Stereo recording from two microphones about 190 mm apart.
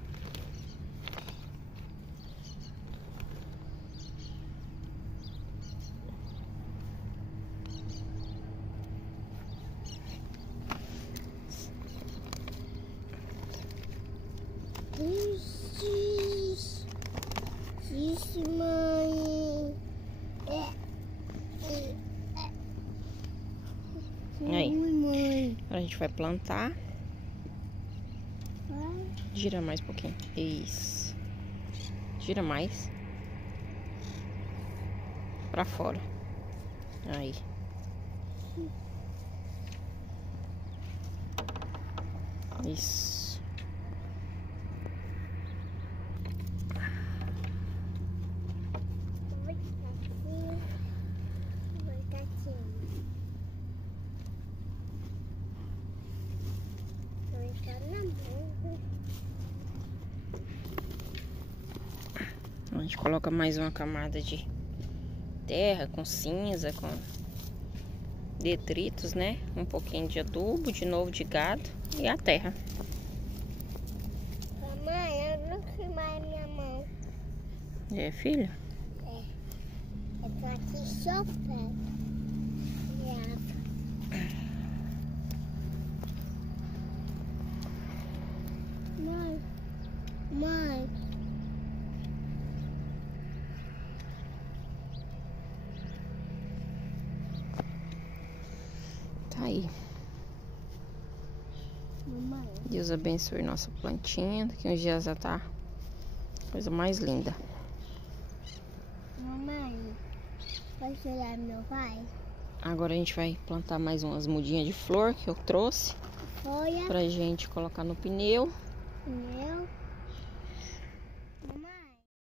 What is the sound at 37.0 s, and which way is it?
Speech, 5° right (ahead or behind).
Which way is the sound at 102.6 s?
15° right (ahead or behind).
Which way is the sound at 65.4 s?
Centre (ahead or behind).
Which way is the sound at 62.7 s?
15° right (ahead or behind).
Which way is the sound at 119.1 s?
55° right (ahead or behind).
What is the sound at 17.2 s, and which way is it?
Vehicle, 20° right (ahead or behind).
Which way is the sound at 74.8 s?
45° right (ahead or behind).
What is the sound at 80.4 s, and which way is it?
Vehicle, 50° right (ahead or behind).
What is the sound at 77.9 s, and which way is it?
Speech, 10° right (ahead or behind).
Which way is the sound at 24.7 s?
45° right (ahead or behind).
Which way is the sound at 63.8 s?
Centre (ahead or behind).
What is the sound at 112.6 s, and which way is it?
Speech, 10° right (ahead or behind).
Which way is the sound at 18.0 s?
25° right (ahead or behind).